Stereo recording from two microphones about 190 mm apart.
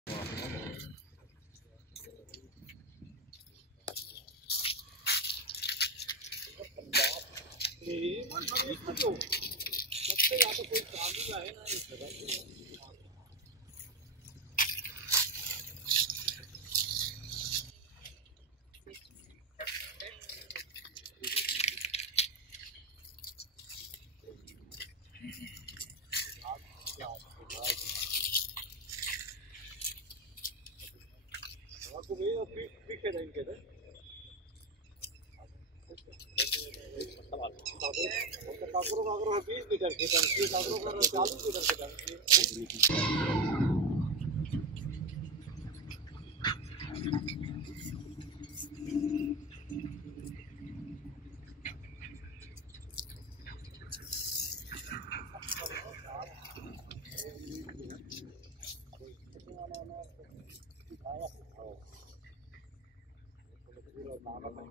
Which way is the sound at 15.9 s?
25° right (ahead or behind).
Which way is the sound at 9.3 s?
55° left (ahead or behind).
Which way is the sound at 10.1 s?
50° left (ahead or behind).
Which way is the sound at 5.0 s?
60° left (ahead or behind).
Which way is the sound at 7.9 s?
30° right (ahead or behind).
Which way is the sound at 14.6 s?
45° left (ahead or behind).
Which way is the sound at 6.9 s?
60° left (ahead or behind).